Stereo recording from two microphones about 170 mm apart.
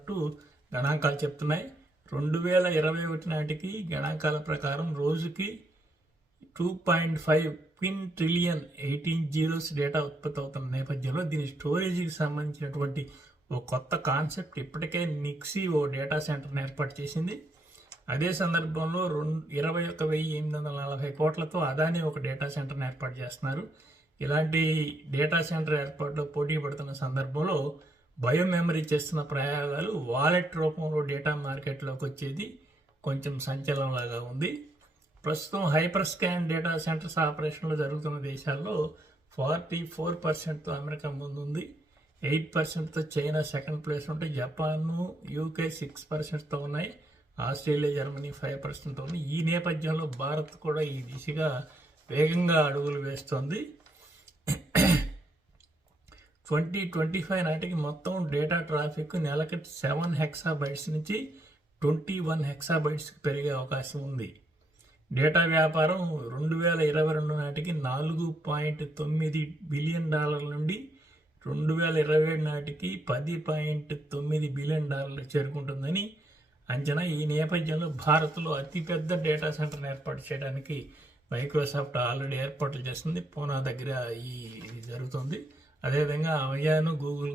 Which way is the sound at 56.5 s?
15° right (ahead or behind).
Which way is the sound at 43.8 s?
15° right (ahead or behind).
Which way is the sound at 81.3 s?
10° right (ahead or behind).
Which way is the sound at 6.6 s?
15° right (ahead or behind).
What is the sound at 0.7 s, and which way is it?
Speech, 15° right (ahead or behind).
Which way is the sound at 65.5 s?
15° right (ahead or behind).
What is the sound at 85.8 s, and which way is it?
Speech, 15° right (ahead or behind).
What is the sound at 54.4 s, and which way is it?
Beatboxing, 15° right (ahead or behind).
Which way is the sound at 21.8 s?
15° right (ahead or behind).